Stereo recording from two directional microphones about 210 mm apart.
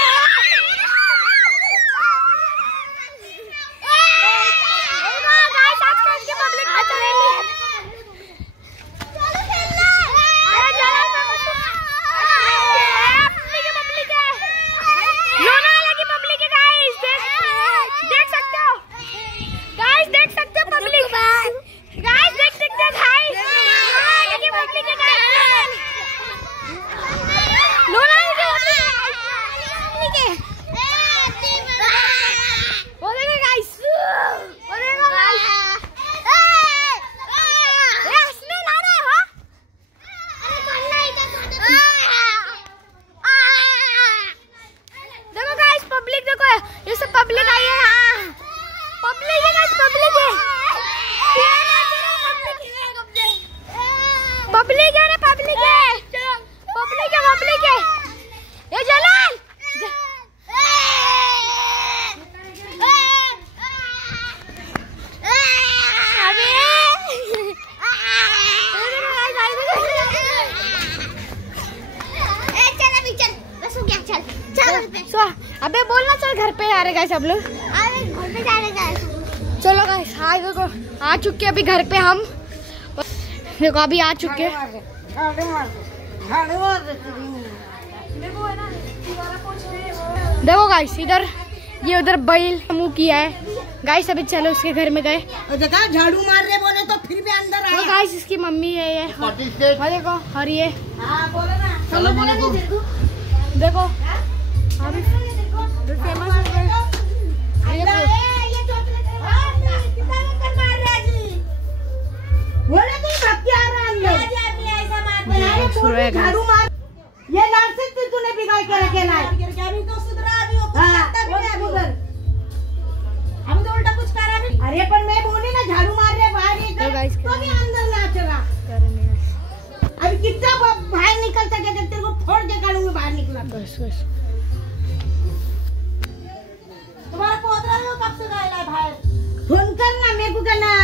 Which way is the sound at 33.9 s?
15° right (ahead or behind).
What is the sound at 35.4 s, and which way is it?
Baby cry, 25° right (ahead or behind).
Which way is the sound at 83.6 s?
Centre (ahead or behind).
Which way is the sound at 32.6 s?
60° right (ahead or behind).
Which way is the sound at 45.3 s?
5° right (ahead or behind).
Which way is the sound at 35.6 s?
15° right (ahead or behind).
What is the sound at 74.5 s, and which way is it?
Children playing, 55° left (ahead or behind).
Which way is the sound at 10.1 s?
35° right (ahead or behind).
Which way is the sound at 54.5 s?
10° right (ahead or behind).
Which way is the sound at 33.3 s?
35° right (ahead or behind).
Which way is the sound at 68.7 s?
10° right (ahead or behind).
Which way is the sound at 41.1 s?
40° left (ahead or behind).